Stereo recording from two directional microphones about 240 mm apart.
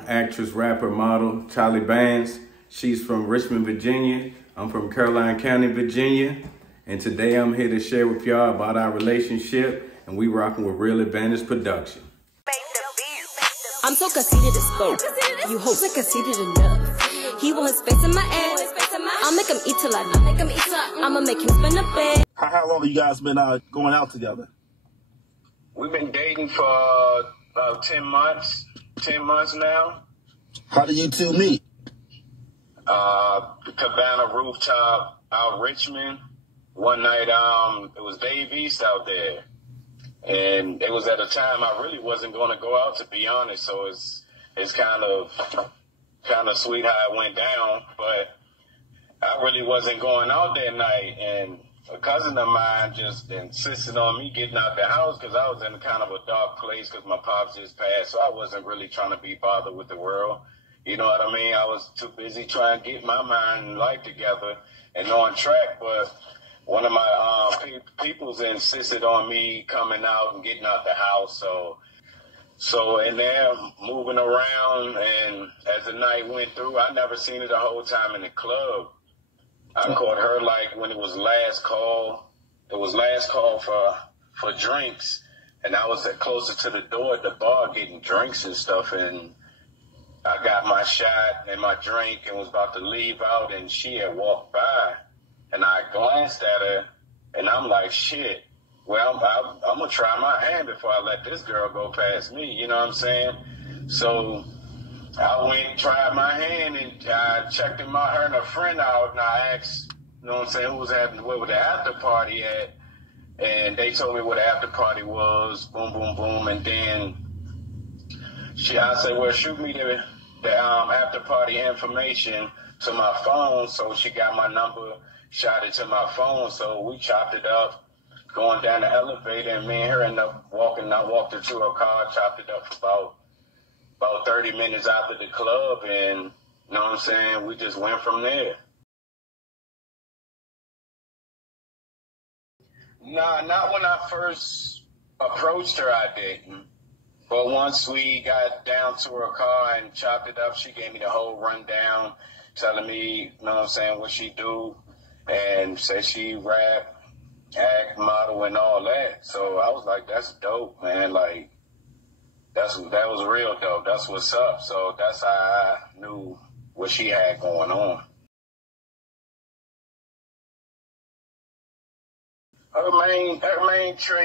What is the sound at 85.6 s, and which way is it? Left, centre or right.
A man's voice, centre.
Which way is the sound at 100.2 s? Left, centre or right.
Centre.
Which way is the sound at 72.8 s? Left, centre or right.
Centre.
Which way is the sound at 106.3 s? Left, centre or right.
Centre.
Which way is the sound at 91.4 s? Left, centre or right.
Centre.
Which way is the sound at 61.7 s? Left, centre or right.
Centre.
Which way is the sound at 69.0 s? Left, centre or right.
Centre.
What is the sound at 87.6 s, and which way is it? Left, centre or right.
A man's voice, centre.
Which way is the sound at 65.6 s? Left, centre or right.
Centre.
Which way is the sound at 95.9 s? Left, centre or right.
Centre.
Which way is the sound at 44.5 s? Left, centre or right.
Centre.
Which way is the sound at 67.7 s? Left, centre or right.
Centre.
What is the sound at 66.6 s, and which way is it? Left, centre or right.
Radio, right.